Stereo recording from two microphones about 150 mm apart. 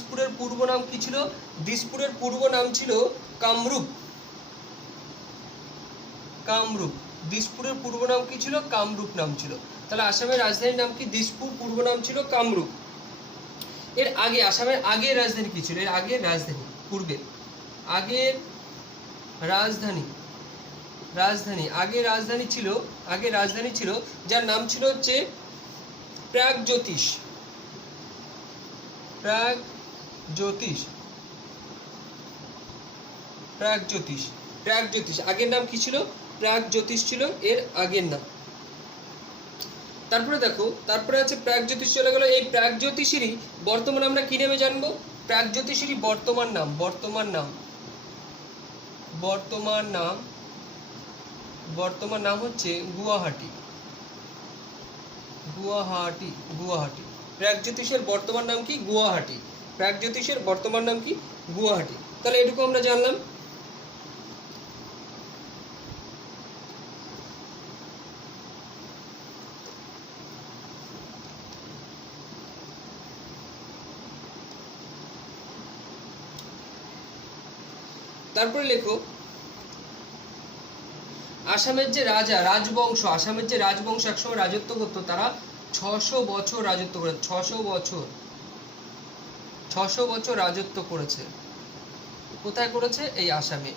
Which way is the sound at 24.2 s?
25° right (ahead or behind).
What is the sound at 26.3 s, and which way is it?
A man's voice, 40° right (ahead or behind).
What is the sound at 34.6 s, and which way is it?
A man's voice, 30° right (ahead or behind).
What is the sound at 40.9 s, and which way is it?
A man's voice, 45° right (ahead or behind).